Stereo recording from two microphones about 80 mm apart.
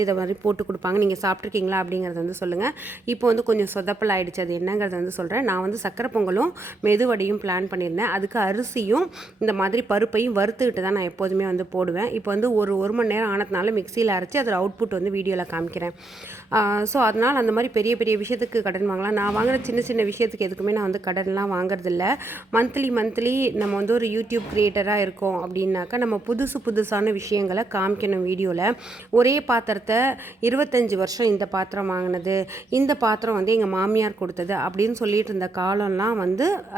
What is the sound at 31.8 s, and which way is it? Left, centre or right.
Speech, right.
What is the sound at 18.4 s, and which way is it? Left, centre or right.
Speech, right.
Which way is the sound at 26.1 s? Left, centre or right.
Right.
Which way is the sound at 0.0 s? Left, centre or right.
Right.